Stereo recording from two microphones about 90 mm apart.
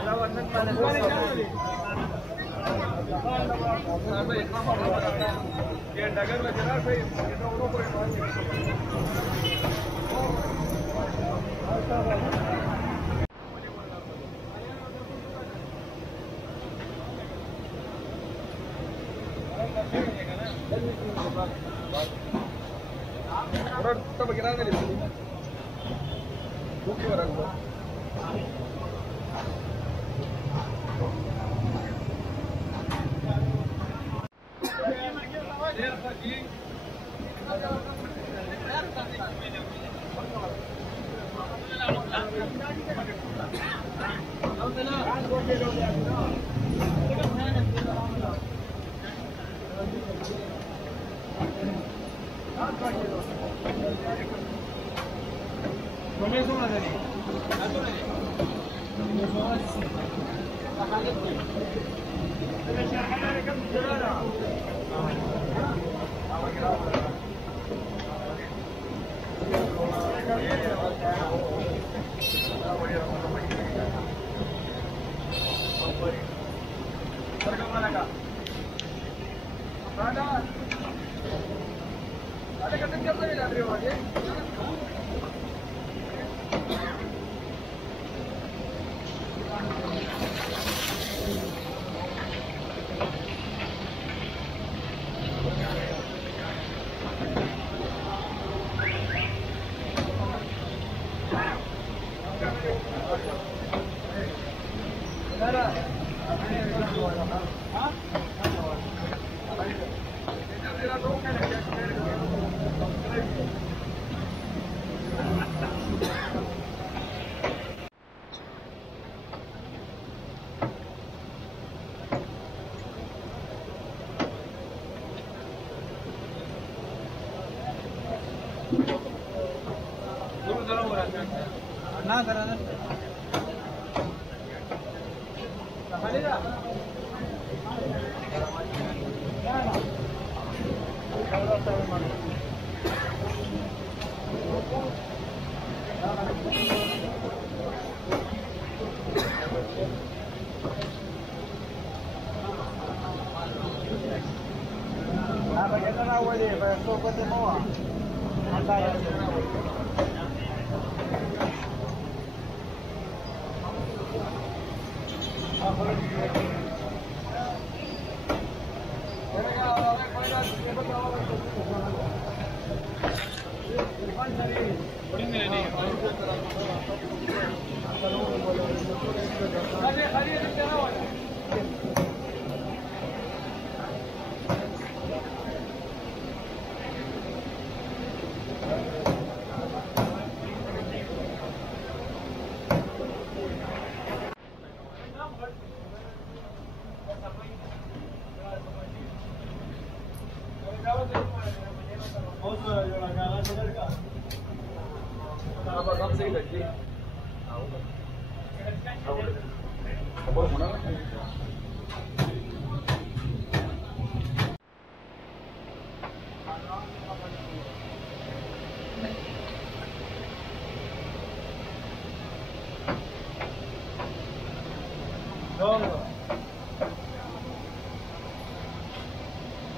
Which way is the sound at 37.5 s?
30° right (ahead or behind).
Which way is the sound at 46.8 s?
Centre (ahead or behind).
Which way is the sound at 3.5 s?
25° right (ahead or behind).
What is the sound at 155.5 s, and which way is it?
Vehicle, 45° right (ahead or behind).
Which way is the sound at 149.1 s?
35° left (ahead or behind).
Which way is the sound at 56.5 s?
30° left (ahead or behind).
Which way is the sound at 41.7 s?
5° left (ahead or behind).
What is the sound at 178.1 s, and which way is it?
Vehicle, centre (ahead or behind).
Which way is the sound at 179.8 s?
30° left (ahead or behind).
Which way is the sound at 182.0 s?
40° right (ahead or behind).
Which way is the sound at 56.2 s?
20° left (ahead or behind).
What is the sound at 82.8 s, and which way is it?
Speech, 5° left (ahead or behind).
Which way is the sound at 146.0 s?
5° left (ahead or behind).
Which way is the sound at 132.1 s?
30° right (ahead or behind).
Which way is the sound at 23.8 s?
5° right (ahead or behind).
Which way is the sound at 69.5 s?
Centre (ahead or behind).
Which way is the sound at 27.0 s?
25° right (ahead or behind).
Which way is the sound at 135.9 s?
5° left (ahead or behind).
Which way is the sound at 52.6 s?
Centre (ahead or behind).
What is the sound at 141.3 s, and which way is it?
Vehicle, centre (ahead or behind).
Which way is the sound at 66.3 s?
Centre (ahead or behind).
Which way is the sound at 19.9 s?
Centre (ahead or behind).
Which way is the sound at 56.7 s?
5° left (ahead or behind).